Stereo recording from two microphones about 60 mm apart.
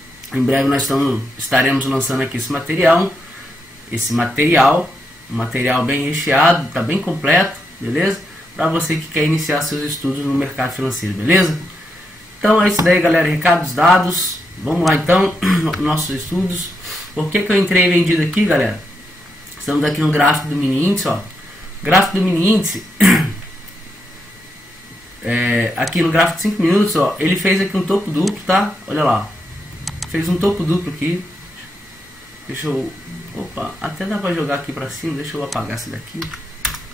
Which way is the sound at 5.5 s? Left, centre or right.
Right.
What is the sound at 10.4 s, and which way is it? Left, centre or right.
Speech, centre.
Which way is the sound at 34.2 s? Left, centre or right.
Centre.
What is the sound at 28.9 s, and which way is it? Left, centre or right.
Speech, centre.